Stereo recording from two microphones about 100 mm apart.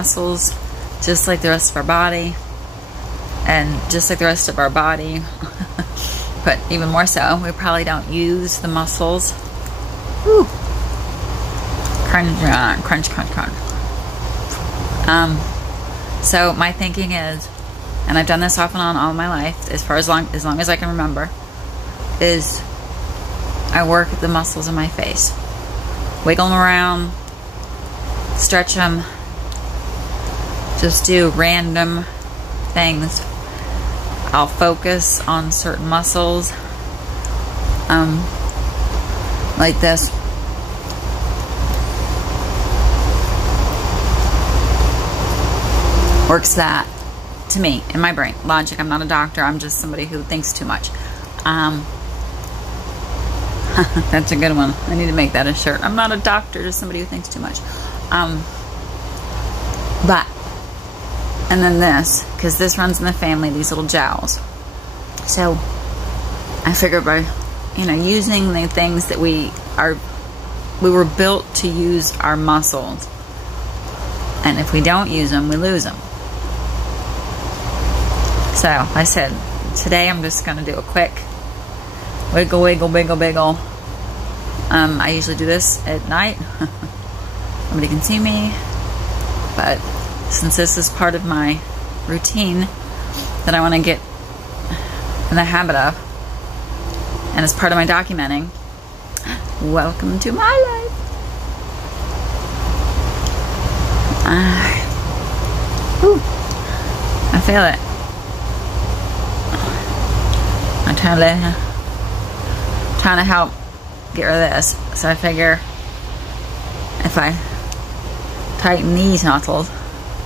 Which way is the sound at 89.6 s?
25° right (ahead or behind).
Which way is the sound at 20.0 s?
15° right (ahead or behind).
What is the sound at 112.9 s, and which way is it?
Speech, 20° right (ahead or behind).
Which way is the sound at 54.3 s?
10° right (ahead or behind).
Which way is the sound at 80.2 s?
20° right (ahead or behind).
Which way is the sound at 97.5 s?
20° right (ahead or behind).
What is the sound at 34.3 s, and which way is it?
Speech, 15° right (ahead or behind).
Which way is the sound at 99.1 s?
20° right (ahead or behind).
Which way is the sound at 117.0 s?
25° right (ahead or behind).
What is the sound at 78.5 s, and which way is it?
A woman's voice, 20° right (ahead or behind).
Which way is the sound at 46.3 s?
30° right (ahead or behind).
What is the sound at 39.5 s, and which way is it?
Speech, 25° right (ahead or behind).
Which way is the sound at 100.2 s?
20° right (ahead or behind).